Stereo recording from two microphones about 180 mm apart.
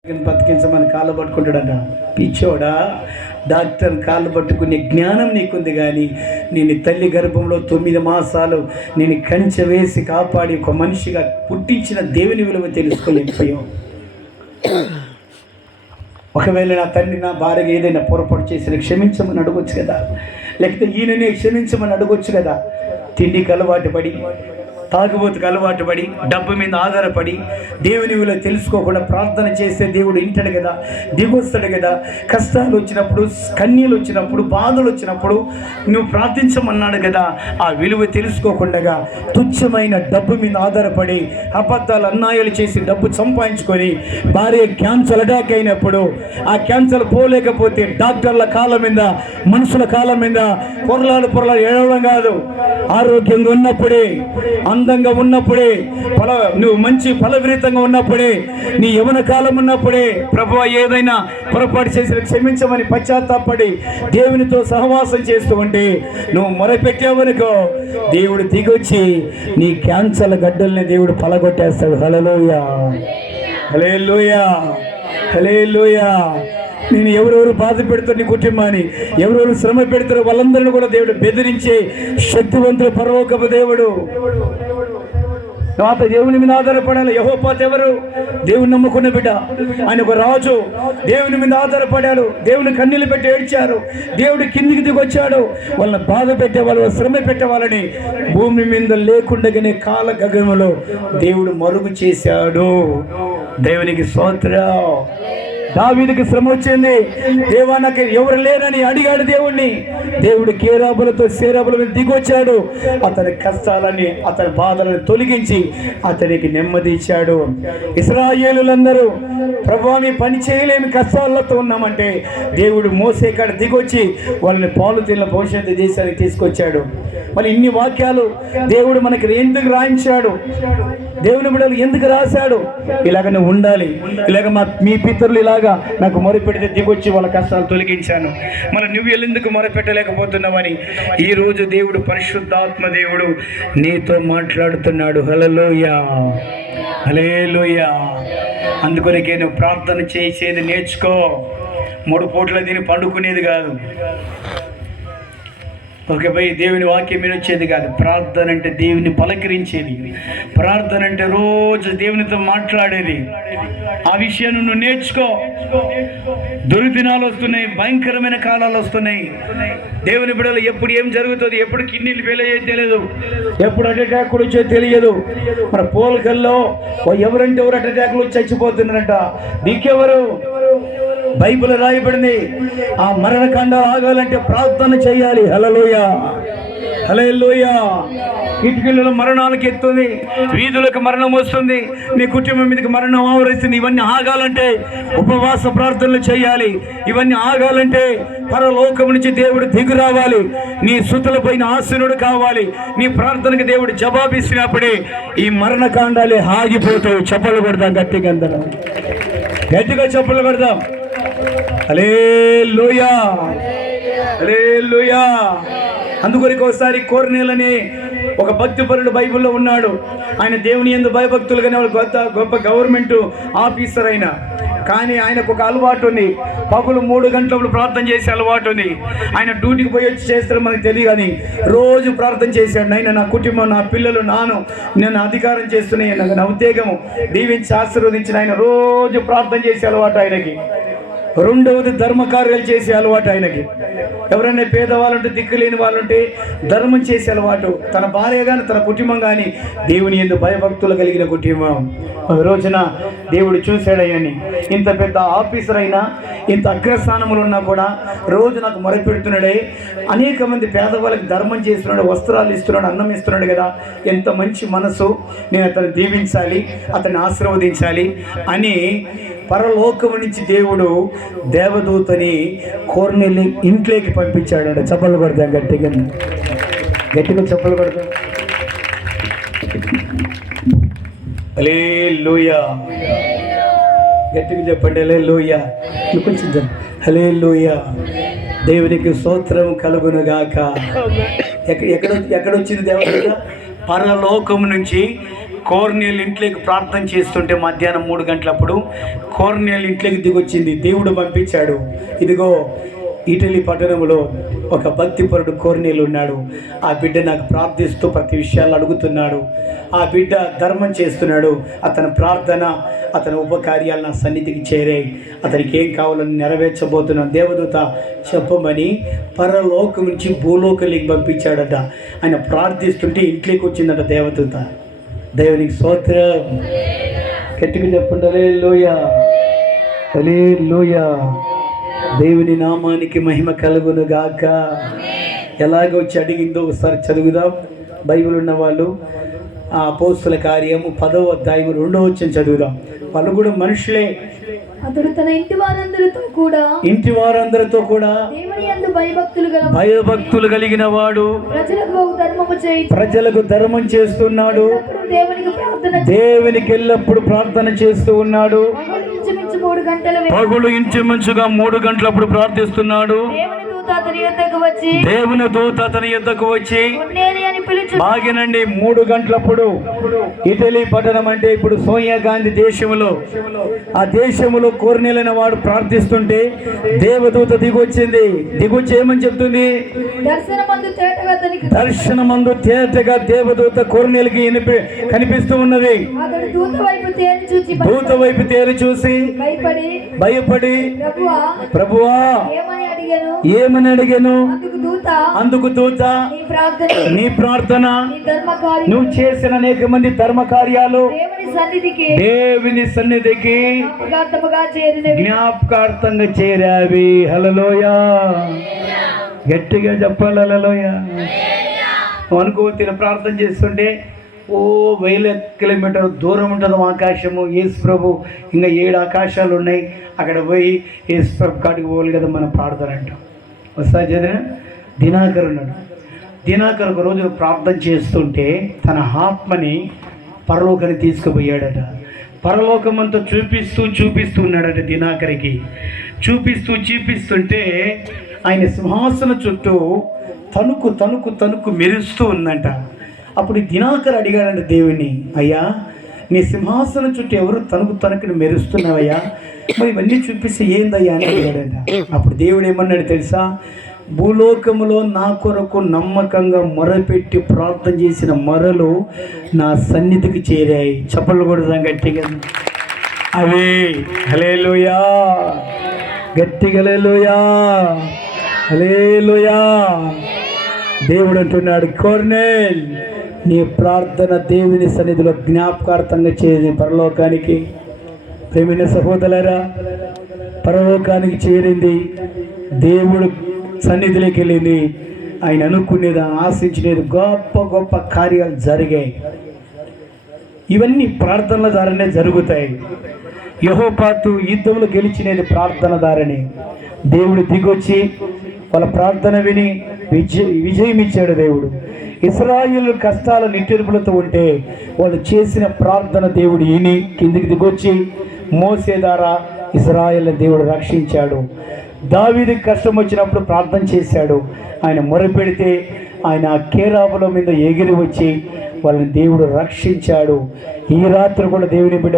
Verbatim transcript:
బతికించమని కాళ్ళు పట్టుకుంటాడట. పిచ్చోడా, డాక్టర్ కాళ్ళు పట్టుకునే జ్ఞానం నీకుంది, కానీ నేను తల్లి గర్భంలో తొమ్మిది మాసాలు నేను కంచె వేసి కాపాడి ఒక మనిషిగా పుట్టించిన దేవుని విలువ తెలుసుకోలేకపోయావు. ఒకవేళ నా తండ్రి నా భార్యగా ఏదైనా పొరపాటు చేసిన క్షమించమని అడగొచ్చు కదా, లేకపోతే ఈయననే క్షమించమని అడగొచ్చు కదా. తిండికి అలవాటు పడి, తాగుబోతుకు అలవాటు పడి, డబ్బు మీద ఆధారపడి దేవుని విలువ తెలుసుకోకుండా ప్రార్థన చేస్తే దేవుడు వింటాడు కదా, దిగొస్తాడు కదా. కష్టాలు వచ్చినప్పుడు, కన్నీళ్ళు వచ్చినప్పుడు, బాధలు వచ్చినప్పుడు నువ్వు ప్రార్థించమన్నాడు కదా. ఆ విలువ తెలుసుకోకుండా తుచ్చమైన డబ్బు మీద ఆధారపడి అబద్ధాలు అన్యాయాలు చేసి డబ్బు సంపాదించుకొని భార్య క్యాన్సర్ అటాక్ అయినప్పుడు ఆ క్యాన్సర్ పోలేకపోతే డాక్టర్ల కాళ్ళ మీద, మనుషుల కాళ్ళ మీద పొరలాడు పొరలాడు ఏడవడం కాదు. ఆరోగ్యంగా ఉన్నప్పుడే, అందంగా ఉన్నప్పుడే, ఫల నువ్వు మంచి ఫలవిరీతంగా ఉన్నప్పుడే, నీ యవన కాలం ఉన్నప్పుడే ప్రభువా ఏదైనా పొరపాటు చేసిన క్షమించమని పశ్చాత్తాపడి దేవునితో సహవాసం చేస్తూ ఉంటే నువ్వు మొరపెట్టావనుకో దేవుడు దిగొచ్చి నీ క్యాన్సర్ గడ్డల్ని దేవుడు పలగొట్టేస్తాడు. హల్లెలూయా, హల్లెలూయా, హల్లెలూయా. నేను ఎవరెవరు బాధ పెడతారు నీ కుటుంబాన్ని, ఎవరెవరు శ్రమ పెడతారో వాళ్ళందరినీ కూడా దేవుడు బెదిరించే శక్తివంతుడు పరలోకపు దేవుడు. తర్వాత దేవుని మీద ఆధారపడాలి. యెహోవాతో ఎవరు? దేవుని నమ్ముకున్న బిడ్డ. ఆయన ఒక రాజు, దేవుని మీద ఆధారపడాడు. దేవుని కన్నీళ్ళు పెట్టి ఏడ్చారు. దేవుడు కిందికి దిగొచ్చాడు. వాళ్ళని బాధ పెట్టేవాళ్ళు, శ్రమ పెట్టేవాళ్ళని భూమి మీద లేకుండానే కాల గగనంలో దేవుడు మరుగు చేశాడు. దేవునికి స్తోత్రం. దావీదుకి శ్రమ వచ్చింది. దేవా నాకు ఎవరు లేరని అడిగాడు దేవుణ్ణి. దేవుడు కేరాబులతో సేరాబుల మీద దిగొచ్చాడు. అతని కష్టాలని, అతని బాధలను తొలగించి అతనికి నెమ్మది ఇచ్చాడు. ఇశ్రాయేలులందరూ ప్రభువా మేము పని చేయలేని కష్టాలతో ఉన్నామంటే దేవుడు మోసే కాడ దిగొచ్చి వాళ్ళని పాలు తిన్న భవిష్యత్తు దేశానికి తీసుకొచ్చాడు. మళ్ళీ ఇన్ని వాక్యాలు దేవుడు మనకి ఎందుకు రాయించాడు? దేవుని బిడ్డలు ఎందుకు రాశాడు? ఇలాగ నువ్వు ఉండాలి, ఇలాగ మా మీ పితరులు ఇలాగా నాకు మొరపెడితే దిగొచ్చి వాళ్ళ కష్టాలు తొలగించాను, మరి నువ్వు ఎందుకు మొరపెట్టలేకపోతున్నావని ఈరోజు దేవుడు పరిశుద్ధాత్మ దేవుడు నీతో మాట్లాడుతున్నాడు. హల్లెలూయా, హల్లెలూయా. అందుకొనికే నువ్వు ప్రార్థన చేసేది నేర్చుకో. మూడు పూట్ల దీన్ని పండుకునేది కాదు, ఓకే భయ్, దేవుని వాక్యం మీద వచ్చేది కాదు. ప్రార్థన అంటే దేవుని పలకరించేది, ప్రార్థన అంటే రోజు దేవునితో మాట్లాడేది. ఆ విషయాన్ని నువ్వు నేర్చుకో. దుర్దినాలు వస్తున్నాయి, భయంకరమైన కాలాలు వస్తున్నాయి. దేవుని బిడ్డలు ఎప్పుడు ఏం జరుగుతుంది, ఎప్పుడు కిడ్నీలు ఫెయిల్ అయ్యేది తెలియదు, ఎప్పుడు హార్ట్ అటాక్ కూడా వచ్చేది తెలియదు. మన పోలికల్లో ఎవరంటే ఎవరు హార్ట్ అటాక్లు చచ్చిపోతున్నారంట. నీకెవరు? బైబిల్ రాయబడింది. ఆ మరణకాండ ఆగాలంటే ప్రార్థన చేయాలి. హల్లెలూయా, హల్లెలూయా. కిటికీలలో మరణాలకు ఎత్తుంది, వీధులకు మరణం వస్తుంది, నీ కుటుంబం మీదకి మరణం ఆవరిస్తుంది. ఇవన్నీ ఆగాలంటే ఉపవాస ప్రార్థనలు చేయాలి. ఇవన్నీ ఆగాలంటే పరలోకం నుంచి దేవుడు దిగు రావాలి, నీ సుతుల పైన ఆసీనుడు కావాలి. నీ ప్రార్థనకి దేవుడు జవాబిస్తున్నప్పుడే ఈ మరణకాండాలే ఆగిపోతావు. చప్పలు కొడదాం గట్టిగా, అందరం గట్టిగా చప్పలు కొడదాం. హల్లెలూయా, హల్లెలూయా. అందుకొరకు ఒకసారి కొర్నేలని ఒక భక్తిపరుడు బైబిల్లో ఉన్నాడు. ఆయన దేవుని యందు భయభక్తులుగానే గొప్ప గొప్ప గవర్నమెంట్ ఆఫీసర్ అయిన, కానీ ఆయనకు ఒక అలవాటు ఉంది. పగులు మూడు గంటలు ప్రార్థన చేసే అలవాటు ఉంది. ఆయన డ్యూటీకి పోయి వచ్చి చేస్తారో మనకు తెలియదు, కానీ రోజు ప్రార్థన చేశాడు. ఆయన నా కుటుంబం, నా పిల్లలు, నాను నేను అధికారం చేస్తున్నాయి, నాకు నా ఉద్యోగము దీవించి ఆశీర్వదించిన ఆయన రోజు ప్రార్థన చేసే అలవాటు ఆయనకి. రెండవది ధర్మకార్యాలు చేసే అలవాటు ఆయనకి. ఎవరైనా పేదవాళ్ళుంటే, దిక్కులేని వాళ్ళుంటే ధర్మం చేసే అలవాటు. తన భార్య కానీ, తన కుటుంబం కానీ దేవుని యందు భయభక్తులు కలిగిన కుటుంబం. ఒక రోజున దేవుడు చూశాడయ్యని, ఇంత పెద్ద ఆఫీసర్ అయినా, ఇంత అగ్రస్థానములు ఉన్నా కూడా రోజు నాకు మొరపెడుతున్నాడే, అనేక మంది పేదవాళ్ళకి ధర్మం చేస్తున్నాడు, వస్త్రాలు ఇస్తున్నాడు, అన్నం ఇస్తున్నాడు కదా, ఎంత మంచి మనసు, నేను అతన్ని దీవించాలి, అతన్ని ఆశీర్వదించాలి అని పరలోకము నుంచి దేవుడు దేవదూతని కొర్నేలి ఇంట్లోకి పంపించాడు. చప్పలు కొడతాం గట్టిగా, గట్టిగా చప్పలు కొడతాం. హల్లెలూయా. గట్టిగా చెప్పండి హల్లెలూయా. కొంచెం హల్లెలూయా. దేవునికి స్తోత్రం కలుగును గాక. ఎక్కడ ఎక్కడ ఎక్కడొచ్చింది దేవత? పరలోకం నుంచి కోర్నేలు ఇంట్లోకి ప్రార్థన చేస్తుంటే మధ్యాహ్నం మూడు గంటలప్పుడు కోర్నేలు ఇంట్లోకి దిగొచ్చింది. దేవుడు పంపించాడు, ఇదిగో ఇటలీ పట్టణంలో ఒక భక్తిపరుడు కోర్నేలు ఉన్నాడు. ఆ బిడ్డ నాకు ప్రార్థిస్తూ ప్రతి విషయాలు అడుగుతున్నాడు. ఆ బిడ్డ ధర్మం చేస్తున్నాడు. అతని ప్రార్థన, అతని ఉపకార్యాలు నా సన్నిధికి చేరాయి. అతనికి ఏం కావాలని నెరవేర్చబోతున్నాను. దేవదూత చెప్పమని పరలోకం నుంచి భూలోకంలోకి పంపించాడట. ఆయన ప్రార్థిస్తుంటే ఇంట్లోకి వచ్చిందట దేవదూత. దేవునికి స్తోత్రం. గట్టిగా చెప్పండి హల్లెలూయా. హల్లెలూయా. దేవుని నామానికి మహిమ కలుగును గాక. ఎలాగ వచ్చి అడిగిందో ఒకసారి చదువుదాం. బైబిల్ ఉన్న వాళ్ళు ఆ అపోస్తుల కార్యము పదవ అధ్యాయం రెండో వచనం చదువుదాం. వాళ్ళు కూడా మనుషులే. అతడు తన ఇంటి వారందరితో కూడా ఇంటి వారందరితో కూడా దేవుని యందు భయభక్తులు గల భయభక్తులు కలిగిన వాడు ప్రజలకు ధర్మము చేయి ప్రజలకు ధర్మం చేస్తున్నాడు. దేవునికి ప్రార్థన దేవునికి ఎల్లప్పుడు ప్రార్థన చేస్తూ ఉన్నాడు. మూడు గంటల పగులు ఇంచుమించుగా మూడు గంటలప్పుడు ప్రార్థిస్తున్నాడు. దేవుని దూత అతని యొద్దకు వచ్చి బాగినండి మూడు గంటలప్పుడు ఇటలీ పట్టణం అంటే ఇప్పుడు సోనియా గాంధీ దేశంలో, ఆ దేశంలో కోర్నేలైన వాడు ప్రార్థిస్తుంటే దేవదూత దిగొచ్చింది. దిగొచ్చి ఏమని చెప్తుంది? దర్శనమందు తేటగా దేవదూత కోర్నేలుకి కనిపిస్తూ ఉన్నది. దూత వైపు తేరి చూసి భయపడి ప్రభువా ఏమని అడిగాను? అందుకు దూత నీ ప్రార్థన, నువ్వు చేసిన అనేక మంది ధర్మ కార్యాలు దేవుని సన్నిధికి జ్ఞాపకార్థంగా చేరావి. హల్లెలూయా. గట్టిగా చెప్పాలి హల్లెలూయా. అనుకోవచ్చు ప్రార్థన చేస్తుంటే ఓ వేల కిలోమీటర్ దూరం ఉంటుంది ఆకాశము. యేసు ప్రభు ఇంకా ఏడు ఆకాశాలు ఉన్నాయి, అక్కడ పోయి యేసు ప్రభు కాడికి పోవాలి కదా మనం ప్రార్థన అంటాం. ఒకసారి చదివిన దినాకర్ ఉన్నాడు. దినాకర్ ఒక రోజు ప్రార్థన చేస్తుంటే తన ఆత్మని పరలోకాన్ని తీసుకుపోయాడట. పరలోకమంతా చూపిస్తూ చూపిస్తూ ఉన్నాడట. దినాకరికి చూపిస్తూ చూపిస్తుంటే ఆయన సింహాసన చుట్టూ తణుకు తణుకు తణుకు మెరుస్తూ ఉందంట. అప్పుడు దినాకర్ అడిగాడంట దేవుని, అయ్యా నీ సింహాసనం చుట్టూ ఎవరు తణుకు తణుకుని మెరుస్తున్నావయ్యా, మరి ఇవన్నీ చూపిస్తే ఏందయ్యా అని అడిగాడంట. అప్పుడు దేవుడు ఏమన్నాడు తెలుసా? భూలోకములో నా కొరకు నమ్మకంగా మొరపెట్టి ప్రార్థన చేసిన మొరలు నా సన్నిధికి చేరాయి. చప్పట్లు కొడదాం గట్టిగా. అవే హల్లెలూయా. గట్టిగా హల్లెలూయా. హల్లెలూయా. దేవుడు అంటున్నాడు, కోర్నేల్ నీ ప్రార్థన దేవుని సన్నిధిలో జ్ఞాపకార్థంగా చేరి పరలోకానికి ప్రేమైన సహోదరులారా పరలోకానికి చేరింది. దేవుడు సన్నిధిలోకి వెళ్ళింది. ఆయన అనుకునేది, ఆశించినది గొప్ప గొప్ప కార్యాలు జరిగాయి. ఇవన్నీ ప్రార్థనల ద్వారానే జరుగుతాయి. యెహోవాతో యుద్ధంలో గెలిచినది ప్రార్థన ద్వారానే. దేవుడు దిగొచ్చి వాళ్ళ ప్రార్థన విని విజయ విజయం ఇచ్చాడు దేవుడు. ఇశ్రాయేలు కష్టాల నిట్టెరుపులతో ఉంటే వాళ్ళు చేసిన ప్రార్థన దేవుడు విని కిందికి దిగొచ్చి మోసే ద్వారా ఇశ్రాయేలు దేవుడు రక్షించాడు. దావీదుకి కష్టం వచ్చినప్పుడు ప్రార్థన చేశాడు. ఆయన మొరపెడితే ఆయన ఆ కేరాబుల మీద ఎగిరి వచ్చి వాళ్ళని దేవుడు రక్షించాడు. ఈ రాత్రి కూడా దేవుని బిడ్డ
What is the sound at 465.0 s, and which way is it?
A man's voice, 25° left (ahead or behind).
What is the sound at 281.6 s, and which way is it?
A man's voice, 25° left (ahead or behind).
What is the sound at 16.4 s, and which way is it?
A man's voice, 10° right (ahead or behind).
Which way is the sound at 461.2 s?
10° left (ahead or behind).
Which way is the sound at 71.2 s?
30° left (ahead or behind).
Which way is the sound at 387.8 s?
25° left (ahead or behind).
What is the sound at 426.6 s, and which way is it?
Speech, 15° right (ahead or behind).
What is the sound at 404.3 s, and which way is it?
Speech, 15° right (ahead or behind).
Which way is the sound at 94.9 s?
30° left (ahead or behind).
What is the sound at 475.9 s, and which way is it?
A man's voice, 30° left (ahead or behind).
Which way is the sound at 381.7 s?
25° left (ahead or behind).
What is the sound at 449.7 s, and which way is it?
A man's voice, 5° left (ahead or behind).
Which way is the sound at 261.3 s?
20° left (ahead or behind).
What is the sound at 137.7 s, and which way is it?
A man's voice, 50° right (ahead or behind).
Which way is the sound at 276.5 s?
60° right (ahead or behind).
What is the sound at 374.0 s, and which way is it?
A man's voice, 25° left (ahead or behind).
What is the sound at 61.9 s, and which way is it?
A man's voice, 30° left (ahead or behind).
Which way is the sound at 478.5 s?
20° left (ahead or behind).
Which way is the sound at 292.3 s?
15° left (ahead or behind).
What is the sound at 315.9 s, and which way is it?
A man's voice, 30° left (ahead or behind).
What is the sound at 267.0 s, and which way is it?
Speech, 30° left (ahead or behind).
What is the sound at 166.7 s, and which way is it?
A man's voice, 50° right (ahead or behind).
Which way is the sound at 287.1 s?
30° left (ahead or behind).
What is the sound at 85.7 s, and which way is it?
A man's voice, 15° right (ahead or behind).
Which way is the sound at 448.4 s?
10° left (ahead or behind).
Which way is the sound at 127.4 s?
30° left (ahead or behind).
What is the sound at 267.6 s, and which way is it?
A man's voice, 10° left (ahead or behind).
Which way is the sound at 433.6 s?
45° right (ahead or behind).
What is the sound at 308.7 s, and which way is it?
A man's voice, 30° left (ahead or behind).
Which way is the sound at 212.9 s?
25° left (ahead or behind).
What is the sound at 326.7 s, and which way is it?
Music, 55° right (ahead or behind).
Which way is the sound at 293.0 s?
Centre (ahead or behind).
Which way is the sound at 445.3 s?
15° left (ahead or behind).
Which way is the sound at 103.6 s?
10° left (ahead or behind).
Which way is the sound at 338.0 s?
30° left (ahead or behind).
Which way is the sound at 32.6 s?
25° left (ahead or behind).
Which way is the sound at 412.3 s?
15° right (ahead or behind).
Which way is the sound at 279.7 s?
60° right (ahead or behind).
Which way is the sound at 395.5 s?
30° left (ahead or behind).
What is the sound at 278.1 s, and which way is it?
Music, 65° right (ahead or behind).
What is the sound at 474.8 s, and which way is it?
A man's voice, 20° left (ahead or behind).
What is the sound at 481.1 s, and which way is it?
Speech, 15° left (ahead or behind).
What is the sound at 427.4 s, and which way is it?
A man's voice, 15° right (ahead or behind).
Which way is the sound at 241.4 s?
25° left (ahead or behind).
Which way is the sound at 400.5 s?
20° right (ahead or behind).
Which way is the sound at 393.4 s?
25° left (ahead or behind).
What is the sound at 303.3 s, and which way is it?
A man's voice, 30° left (ahead or behind).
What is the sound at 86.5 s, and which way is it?
A man's voice, 15° left (ahead or behind).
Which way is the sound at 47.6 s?
30° left (ahead or behind).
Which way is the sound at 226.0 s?
15° right (ahead or behind).